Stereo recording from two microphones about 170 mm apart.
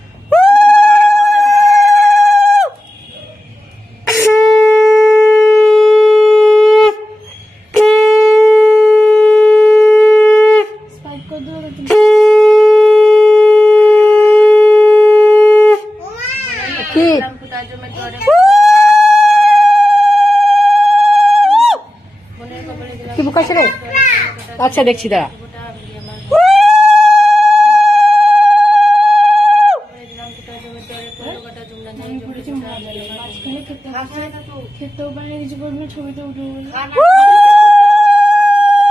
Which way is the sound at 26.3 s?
Centre (ahead or behind).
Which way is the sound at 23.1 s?
20° left (ahead or behind).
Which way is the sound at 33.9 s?
35° right (ahead or behind).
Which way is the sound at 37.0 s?
Centre (ahead or behind).